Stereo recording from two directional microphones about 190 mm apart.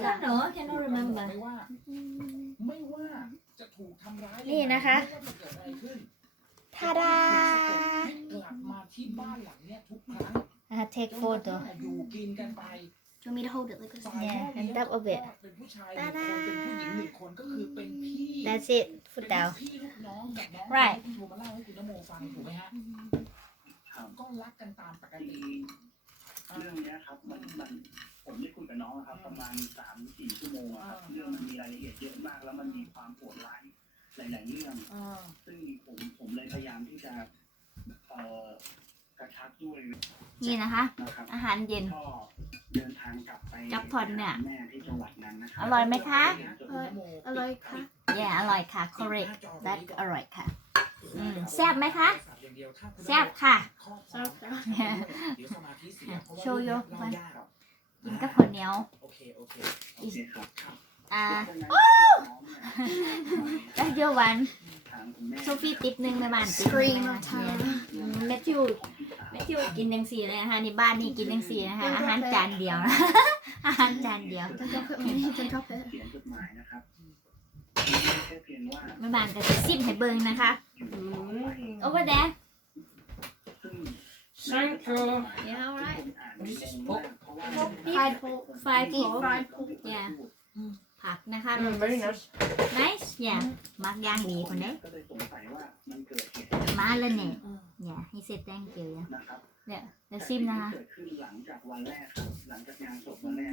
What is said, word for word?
เหรอ cannot remember ไม่ว่าไม่ว่าจะถูกทำร้ายนี่นะคะทาดากลับมาที่บ้านหลังนี้ทุกครั้ง take photo อยู่กินกันไป Do you want me to hold it like this? Yeah, and top of it. Ta-da! That's it. Put down. Right. ก็รักกันตามปกติเรื่องนี้ครับมันมันผมได้คุยกับน้องครับประมาณ สามถึงสี่ ชั่วโมงครับเรื่องมันมีรายละเอียดเยอะมากแล้วมันมีความโหดร้ายหลายๆเรื่องซึ่งผมผมเลยพยายามที่จะเอ่อกระชับด้วยนี่นะคะอาหารเย็นเดินทางกลับไปจับพอนเนี่ยแม่ที่จังหวัดนั้นนะคะอร่อยไหมคะอร่อยค่ะแย่อร่อยค่ะ correct that อร่อยค่ะแซ่บไหมคะแซ่บค่ะโชว์โยมันกินกับข้าวเหนียวอ่าโอ้แล้วเยอะวันโซฟีติดหนึ่งในบ้านติดแมทธิวแมทธิวกินยังสี่เลยนะคะในบ้านนี่กินยังสี่นะคะอาหารจานเดียวนะอาหารจานเดียวแม่บ้านก็จะซิมให้เบิ้งนะคะโอเวอร์แดงThank you. Yeah, all right. What is this? Pork? Fried pork. Fried pork. Fried pork. Yeah. ผักนะคะ Very nice. Nice. Yeah. มักย่างดีคนนี้มาแล้วเนี่ย Yeah. He said thank you. Yeah. เดี๋ยวเดี๋ยวซิมนะคะ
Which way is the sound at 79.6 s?
15° right (ahead or behind).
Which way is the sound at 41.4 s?
5° right (ahead or behind).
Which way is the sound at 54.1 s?
20° left (ahead or behind).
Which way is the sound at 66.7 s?
15° left (ahead or behind).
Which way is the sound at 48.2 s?
15° right (ahead or behind).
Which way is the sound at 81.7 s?
30° right (ahead or behind).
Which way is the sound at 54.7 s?
15° right (ahead or behind).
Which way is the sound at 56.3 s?
10° right (ahead or behind).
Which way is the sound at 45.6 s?
10° right (ahead or behind).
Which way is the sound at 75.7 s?
20° left (ahead or behind).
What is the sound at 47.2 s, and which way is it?
Speech, 15° left (ahead or behind).